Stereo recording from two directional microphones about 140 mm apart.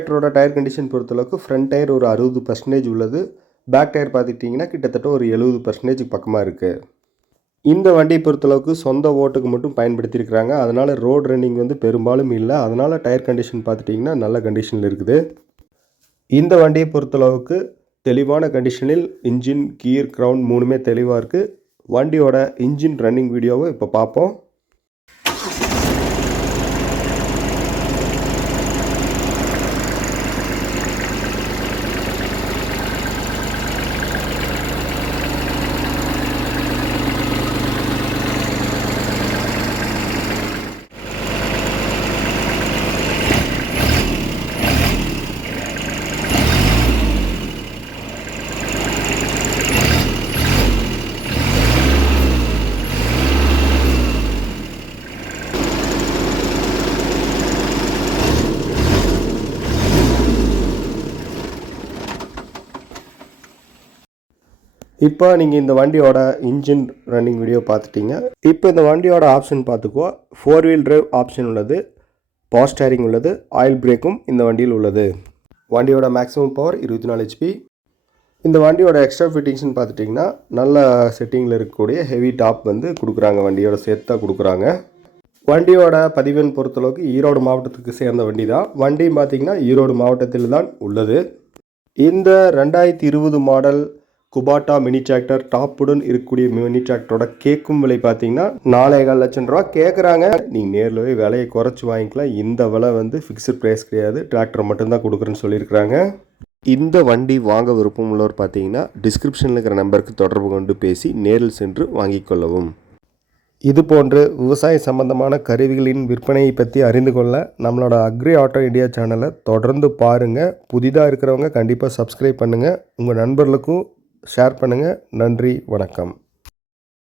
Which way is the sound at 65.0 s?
15° right (ahead or behind).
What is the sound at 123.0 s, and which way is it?
Speech, 5° right (ahead or behind).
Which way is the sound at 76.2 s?
15° right (ahead or behind).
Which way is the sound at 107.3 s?
45° right (ahead or behind).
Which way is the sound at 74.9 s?
40° right (ahead or behind).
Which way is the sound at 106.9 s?
60° right (ahead or behind).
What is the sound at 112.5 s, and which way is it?
Speech, 30° right (ahead or behind).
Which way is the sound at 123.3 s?
20° right (ahead or behind).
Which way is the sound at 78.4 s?
20° right (ahead or behind).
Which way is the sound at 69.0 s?
20° right (ahead or behind).